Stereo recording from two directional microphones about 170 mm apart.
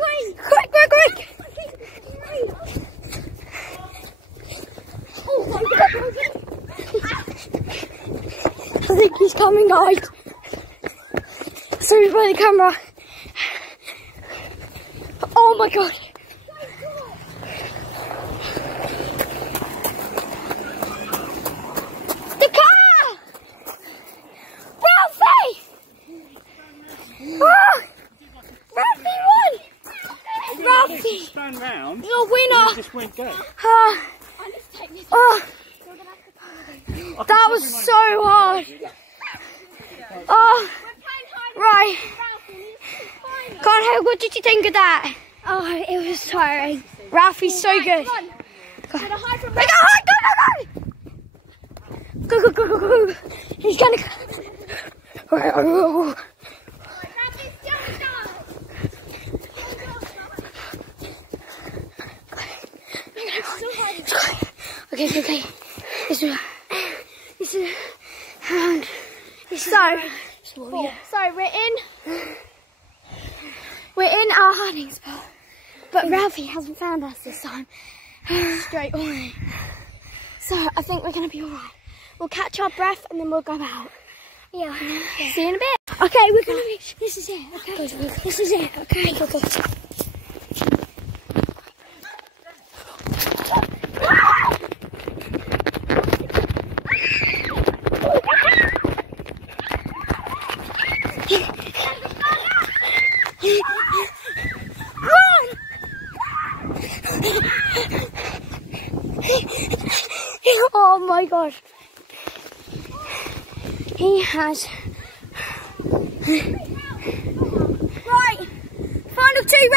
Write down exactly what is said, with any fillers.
Quick, quick, quick! Oh my God! I think he's coming, guys. Sorry by the camera. Oh my God! The car! Ralphie! Oh! Ralphie won! Ralphie! Stand round. You're a winner! You just went go. Uh, oh. That was so hard. Oh. Right. Conrad, what did you think of that? Oh, it was tiring. Ralphie's so good. Come on. Go, go, go, go, go, go, go, go. He's gonna go. Okay, okay, okay. This is, this is, and this so, so, yeah. so we're in, we're in our hiding spot, but Ralphie hasn't found us this time, straight away. So I think we're gonna be alright. We'll catch our breath and then we'll go out. Yeah. yeah. See you in a bit. Okay, we're gonna reach. This is it. Okay. Go, go, go. This is it. Okay. Go, go. Oh my God, he has right final two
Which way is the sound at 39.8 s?
10° left (ahead or behind).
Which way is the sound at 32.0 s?
30° left (ahead or behind).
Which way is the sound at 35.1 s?
15° left (ahead or behind).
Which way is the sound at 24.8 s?
30° left (ahead or behind).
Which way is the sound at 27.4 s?
10° left (ahead or behind).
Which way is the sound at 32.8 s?
50° left (ahead or behind).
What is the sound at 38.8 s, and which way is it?
Dog, 5° right (ahead or behind).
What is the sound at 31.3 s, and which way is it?
Speech, 90° left.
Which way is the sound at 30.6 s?
35° left (ahead or behind).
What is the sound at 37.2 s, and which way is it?
A woman's voice, 25° left (ahead or behind).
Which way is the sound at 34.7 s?
25° left (ahead or behind).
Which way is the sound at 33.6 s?
5° left (ahead or behind).